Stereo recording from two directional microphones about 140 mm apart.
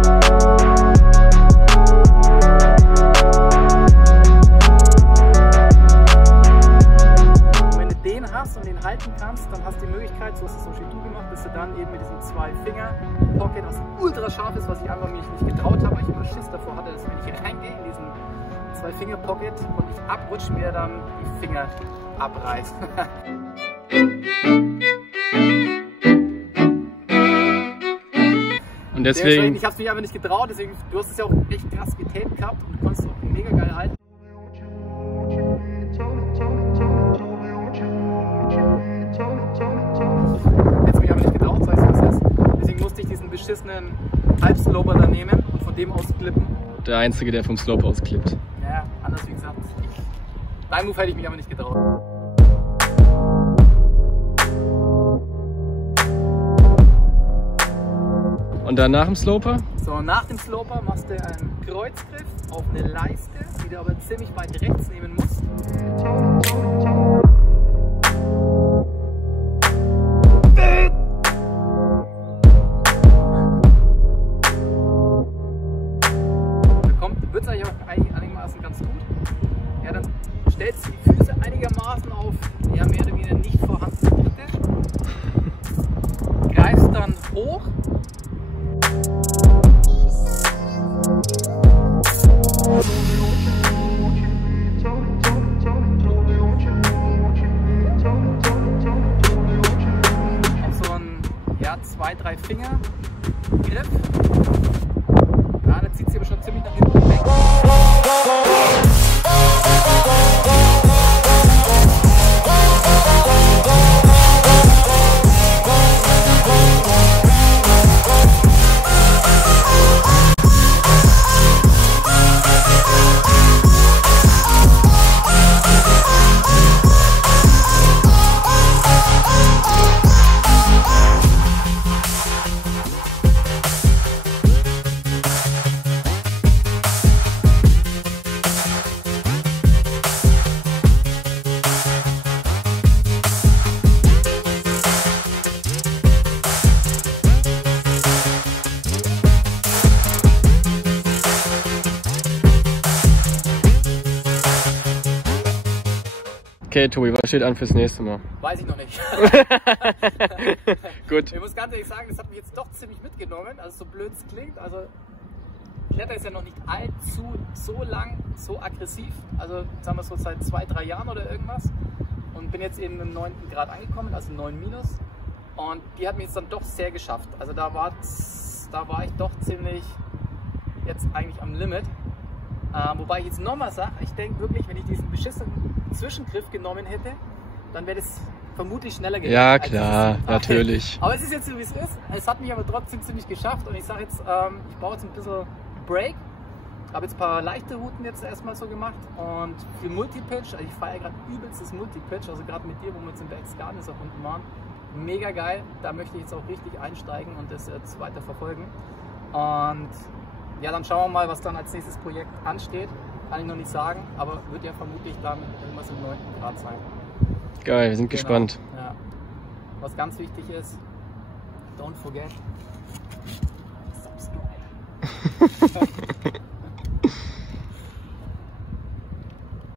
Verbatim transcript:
Und den halten kannst, dann hast du die Möglichkeit, so ist es so wie du gemacht, dass du dann eben mit diesen zwei Finger Pocket, was ultra scharf ist, was ich einfach mich nicht getraut habe, weil ich immer Schiss davor hatte, dass wenn ich reingehe in diesen zwei Finger Pocket und ich abrutsche, mir dann die Finger abreißt. Und deswegen, ich habe es mich einfach nicht getraut, deswegen, du hast es ja auch echt krass getaped gehabt und du konntest auch mega geil halten. Jetzt mich aber nicht getraut, sagst du, was ist. Deswegen musste ich diesen beschissenen Halbsloper da nehmen und von dem aus klippen. Der Einzige, der vom Slope aus klippt. Ja, anders wie gesagt. Dein Move hätte ich mich aber nicht getraut. Und dann nach dem Sloper? So, nach dem Sloper machst du einen Kreuzgriff auf eine Leiste, die du aber ziemlich weit rechts nehmen musst. Wird es eigentlich auch einigermaßen ganz gut. Ja, dann stellst du die Füße einigermaßen auf ja, mehr oder weniger nicht vorhandene Schritte. Greifst dann hoch. Auf so einen ja, zwei, drei Finger Griff. Ja, da zieht sie aber schon ziemlich nach hinten weg. Okay, Tobi, was steht an fürs nächste Mal? Weiß ich noch nicht. Gut. Ich muss ganz ehrlich sagen, das hat mich jetzt doch ziemlich mitgenommen, also so blöd es klingt. Also Kletter ist ja noch nicht allzu so lang, so aggressiv. Also sagen wir so seit zwei, drei Jahren oder irgendwas. Und bin jetzt eben im neunten Grad angekommen, also neun minus. Und die hat mir jetzt dann doch sehr geschafft. Also da war, da war ich doch ziemlich jetzt eigentlich am Limit. Äh, wobei ich jetzt nochmal sage, ich denke wirklich, wenn ich diesen beschissenen Zwischengriff genommen hätte, dann wäre das vermutlich schneller gegangen. Ja klar, natürlich. Aber es ist jetzt so wie es ist. Es hat mich aber trotzdem ziemlich geschafft und ich sage jetzt, ähm, ich baue jetzt ein bisschen Break. Habe jetzt ein paar leichte Routen jetzt erstmal so gemacht und für Multipitch, also ich feiere gerade übelstes Multipitch, also gerade mit dir, wo wir jetzt in Berchtesgaden auch unten waren, mega geil. Da möchte ich jetzt auch richtig einsteigen und das jetzt weiter verfolgen. Und ja, dann schauen wir mal, was dann als nächstes Projekt ansteht. Kann ich noch nicht sagen, aber wird ja vermutlich dann irgendwas im neunten Grad sein. Geil, wir sind genau. gespannt. Ja. Was ganz wichtig ist, don't forget, subscribe.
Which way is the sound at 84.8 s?
5° left (ahead or behind).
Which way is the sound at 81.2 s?
Centre (ahead or behind).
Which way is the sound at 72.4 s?
Centre (ahead or behind).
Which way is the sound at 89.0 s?
Centre (ahead or behind).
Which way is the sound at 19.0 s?
20° left (ahead or behind).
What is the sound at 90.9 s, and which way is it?
Music, centre (ahead or behind).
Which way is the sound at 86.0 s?
Centre (ahead or behind).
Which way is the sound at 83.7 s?
5° left (ahead or behind).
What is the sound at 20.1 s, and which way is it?
Speech, 15° left (ahead or behind).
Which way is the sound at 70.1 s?
Centre (ahead or behind).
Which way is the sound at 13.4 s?
15° left (ahead or behind).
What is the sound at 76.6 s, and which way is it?
Music, centre (ahead or behind).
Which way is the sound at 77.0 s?
15° left (ahead or behind).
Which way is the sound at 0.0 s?
Centre (ahead or behind).